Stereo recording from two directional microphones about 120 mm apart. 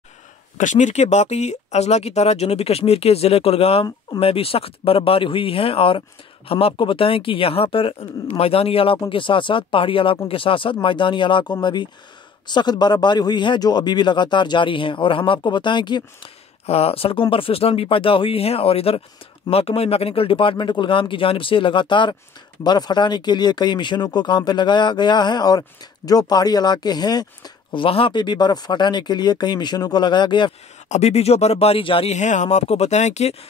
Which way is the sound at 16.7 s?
55° left (ahead or behind).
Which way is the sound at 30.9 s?
60° left (ahead or behind).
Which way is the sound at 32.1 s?
85° left.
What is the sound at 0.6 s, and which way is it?
A man's voice, 90° left.